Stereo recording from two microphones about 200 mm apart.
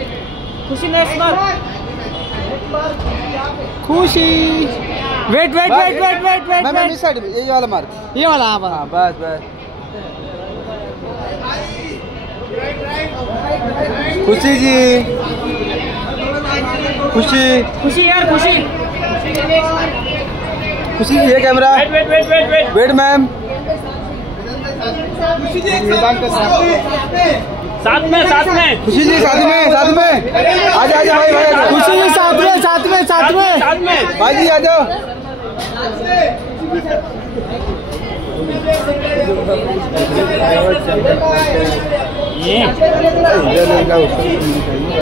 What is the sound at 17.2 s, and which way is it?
A woman's voice, 10° right (ahead or behind).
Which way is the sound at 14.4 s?
10° right (ahead or behind).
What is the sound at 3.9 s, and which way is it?
A woman's voice, 10° right (ahead or behind).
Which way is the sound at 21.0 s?
10° right (ahead or behind).